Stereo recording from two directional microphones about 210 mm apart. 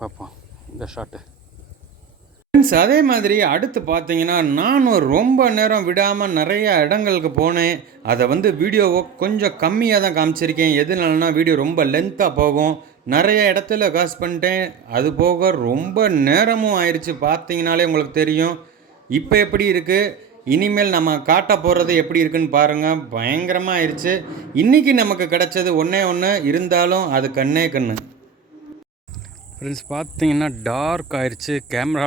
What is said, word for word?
பார்ப்போம் இந்த shot. Friends, அதே மாதிரி அடுத்து பார்த்தீங்கன்னா நானும் ரொம்ப நேரம் விடாமல் நிறையா இடங்களுக்கு போனேன். அதை வந்து வீடியோவை கொஞ்சம் கம்மியாக தான் காமிச்சிருக்கேன். எதுனாலனா வீடியோ ரொம்ப லென்த்தாக போகும். நிறைய இடத்துல காசு பண்ணிட்டேன். அது போக ரொம்ப நேரமும் ஆயிடுச்சு. பார்த்தீங்கனாலே உங்களுக்கு தெரியும். இப்போ எப்படி இருக்குது, இனிமேல் நம்ம காட்ட போகிறது எப்படி இருக்குன்னு பாருங்கள். பயங்கரமாக ஆயிடுச்சு. இன்றைக்கி நமக்கு கிடச்சது ஒன்றே ஒன்று, இருந்தாலும் அது கண்ணே கண்ணு. ஃப்ரெண்ட்ஸ், பார்த்தீங்கன்னா டார்க் ஆயிடுச்சு. கேமரா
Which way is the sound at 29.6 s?
Centre (ahead or behind).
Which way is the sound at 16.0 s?
45° right (ahead or behind).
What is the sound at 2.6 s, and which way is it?
Speech, 45° right (ahead or behind).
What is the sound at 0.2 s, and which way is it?
Speech, centre (ahead or behind).